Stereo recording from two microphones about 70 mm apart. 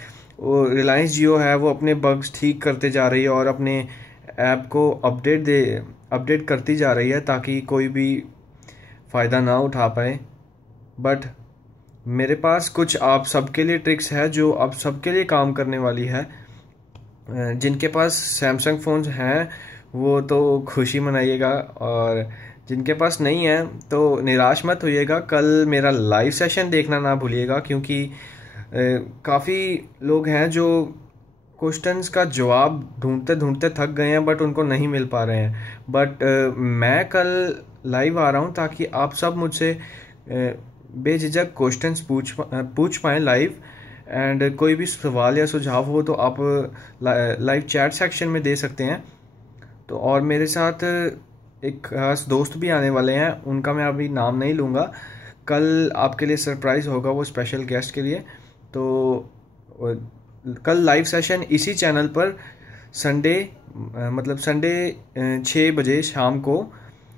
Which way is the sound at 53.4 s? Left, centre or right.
Left.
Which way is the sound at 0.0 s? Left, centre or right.
Left.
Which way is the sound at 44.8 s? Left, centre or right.
Left.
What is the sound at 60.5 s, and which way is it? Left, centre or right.
Speech, left.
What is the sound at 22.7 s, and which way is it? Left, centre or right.
Speech, left.